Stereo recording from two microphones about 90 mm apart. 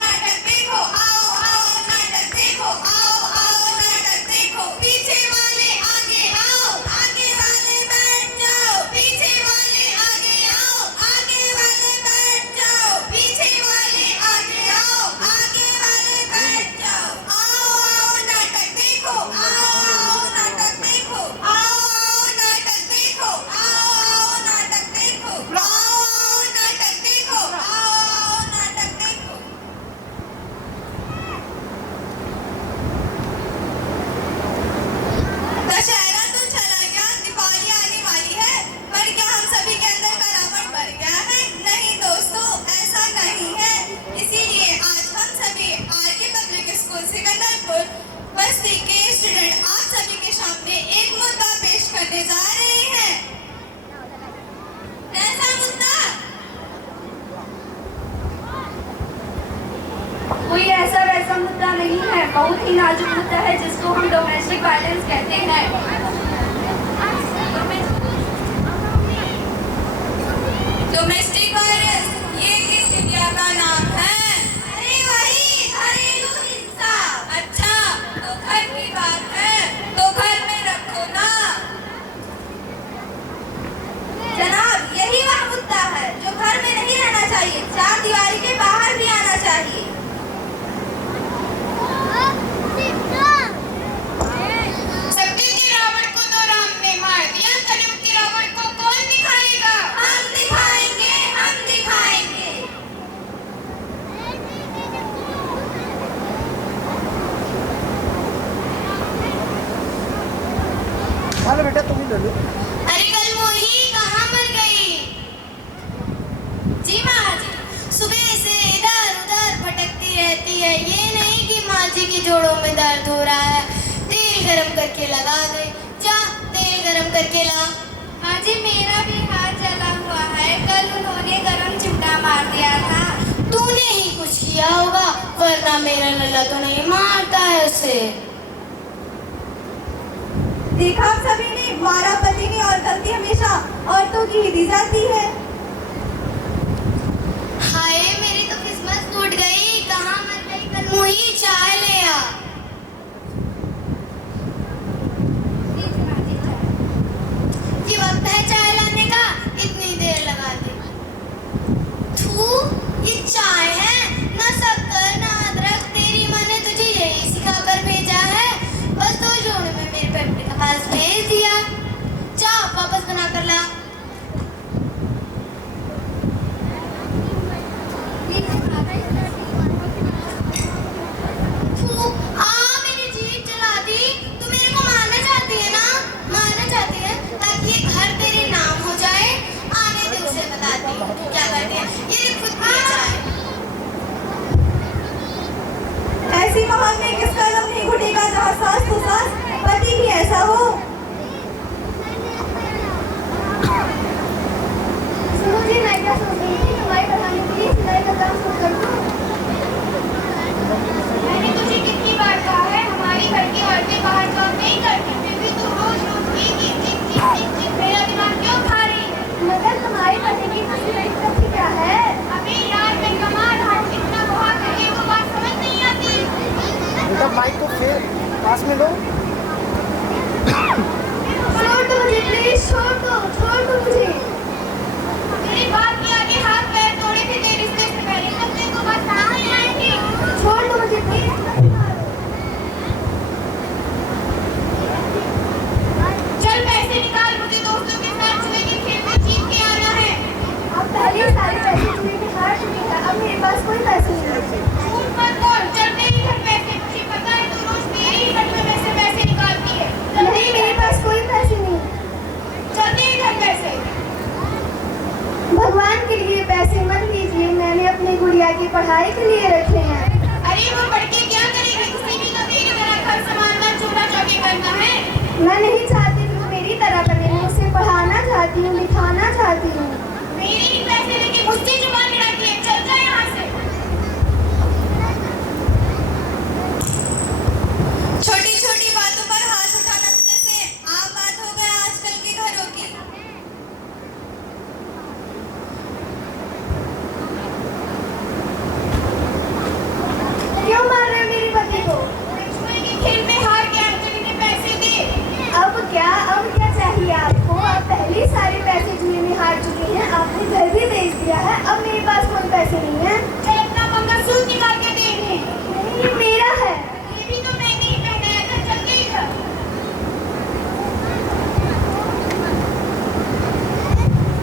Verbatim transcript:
कोई ऐसा वैसा मुद्दा नहीं है, बहुत ही नाजुक मुद्दा है जिसको हम डोमेस्टिक वायलेंस कहते हैं। डोमेस्टिक वायलेंस ये किस इंडिया का नाम है? अरे वही घरेलू हिंसा। अच्छा तो घर की बात है तो घर में रखो ना। जनाब यही वह मुद्दा है जो घर में नहीं रहना चाहिए, चार दीवारी के बाहर भी आना चाहिए। बेटा तुम ही ले लो। अरे कल मोही कहाँ मर गई? जी माँ जी, सुबह से इधर उधर भटकती रहती है, ये नहीं कि माँ जी के जोड़ों में दर्द हो रहा है। तेल गरम करके लगा दे, जा तेल गरम करके ला। माँ जी मेरा भी हाथ जला हुआ है, कल उन्होंने गरम चिमटा मार दिया था। तूने ही कुछ किया होगा, वरना मेरा लल्ला तो नहीं मारता है उसे। देखा आप सभी ने, मारा पति की और गलती हमेशा औरतों की ही दी जाती है। हाय मेरी तो किस्मत फूट गई, कहाँ मर गई कल मोही, चाय ले आ। ये वक्त है चाय लाने का, इतनी देर लगा दी। थू ये चाय है ना शक्कर ना अदरक, तेरी माँ ने तुझे यही सिखाकर भेजा है, बस दो जोड़ में मेरे पेट का पास भेज दिया। जा वापस बना कर ला। ऐसी महान में किस कदम नहीं घुटेगा जहाँ सास तो सास पति भी ऐसा हो। सुनो जी, मैं क्या सोच रही थी, तुम्हारी पढ़ाने के लिए सिलाई का काम शुरू कर दूं। मैंने तुझे कितनी बार कहा है हमारी घर की औरतें बाहर काम नहीं करती, फिर भी तू रोज रोज एक चिक चिक चिक चिक मेरा दिमाग क्यों खा रही है? मगर तुम्हारे पति की सिलाई करती क्या है? अबे यार मैं कमा रहा हूँ, इतना बहुत है वो बात समझ नहीं आती। बेटा माइक को फिर पास में लो। छोड़ दो मुझे प्लीज, छोड़ दो छोड़ दो मुझे। मेरी बात के आगे हाथ पैर तोड़े थे तेरे रिश्ते से पहले, तब तेरे को बात समझ नहीं आएगी। छोड़ दो मुझे प्लीज। चल पैसे निकाल, मुझे दोस्तों के साथ जुए के खेल में जीत के आना है। अब पहले सारे पैसे जुए के हार चुके हैं, अब मेरे पास कोई पैसे नहीं है। झूठ मत बोल, चल मेरी घर पैसे, मुझे पता है तू रोज मेरे ही घर में वैसे पैसे निकालती है। नहीं मेरे पास कोई पैसे नहीं, चल मेरे घर पैसे। भगवान के लिए पैसे मत लीजिए, मैंने अपनी गुड़िया की पढ़ाई के लिए रखे हैं। अरे वो पढ़ के क्या करेगी, किसी भी तो मेरी तरह घर संभालना, चूल्हा चौकी करना है। मैं नहीं चाहती कि वो मेरी तरह बने, मैं उसे पढ़ाना चाहती हूँ, लिखाना चाहती हूँ। मेरे ही पैसे लेके मुझसे जुबान लड़ाती है, चल जा यहाँ से। छोटी छोटी बातों पर हाथ उठाना तो जैसे आम बात हो गया आजकल के घरों की। क्यों मार रहे हो मेरे पति को? जुए के खेल में हार गया, अंजलि ने पैसे दे। अब क्या अब क्या चाहिए आपको? आप पहले सारे पैसे जुए में हार चुके हैं, आपने घर भी बेच दिया है, अब मेरे पास कोई पैसे नहीं है। चल अपना मंगलसूत्र निकाल के दे इन्हें। नहीं ये मेरा है। ये भी तो मैंने ही पहनाया था, चल के इधर।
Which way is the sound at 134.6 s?
20° left (ahead or behind).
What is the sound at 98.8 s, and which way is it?
Children playing, 20° left (ahead or behind).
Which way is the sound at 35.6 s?
20° left (ahead or behind).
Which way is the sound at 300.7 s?
20° left (ahead or behind).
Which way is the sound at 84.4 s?
20° left (ahead or behind).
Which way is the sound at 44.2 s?
20° left (ahead or behind).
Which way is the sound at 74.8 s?
20° left (ahead or behind).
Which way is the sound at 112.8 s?
20° left (ahead or behind).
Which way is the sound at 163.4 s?
20° left (ahead or behind).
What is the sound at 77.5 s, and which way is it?
Music, 20° left (ahead or behind).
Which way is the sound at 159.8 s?
20° left (ahead or behind).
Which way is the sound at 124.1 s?
20° left (ahead or behind).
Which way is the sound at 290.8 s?
20° left (ahead or behind).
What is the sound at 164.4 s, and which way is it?
Music, 20° left (ahead or behind).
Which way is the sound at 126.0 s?
20° left (ahead or behind).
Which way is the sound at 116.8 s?
20° left (ahead or behind).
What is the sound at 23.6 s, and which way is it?
Child singing, 20° left (ahead or behind).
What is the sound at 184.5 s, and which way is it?
Children playing, 20° left (ahead or behind).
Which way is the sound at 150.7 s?
20° left (ahead or behind).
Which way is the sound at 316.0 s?
20° left (ahead or behind).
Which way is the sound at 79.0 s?
20° left (ahead or behind).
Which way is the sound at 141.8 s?
20° left (ahead or behind).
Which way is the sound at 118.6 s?
20° left (ahead or behind).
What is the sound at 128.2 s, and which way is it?
Child singing, 20° left (ahead or behind).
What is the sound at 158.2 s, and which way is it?
Child singing, 20° left (ahead or behind).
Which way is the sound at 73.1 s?
20° left (ahead or behind).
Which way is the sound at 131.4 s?
20° left (ahead or behind).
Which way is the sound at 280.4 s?
20° left (ahead or behind).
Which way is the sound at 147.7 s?
20° left (ahead or behind).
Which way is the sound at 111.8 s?
40° right (ahead or behind).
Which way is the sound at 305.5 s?
20° left (ahead or behind).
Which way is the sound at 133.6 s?
20° left (ahead or behind).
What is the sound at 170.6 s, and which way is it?
Music, 20° left (ahead or behind).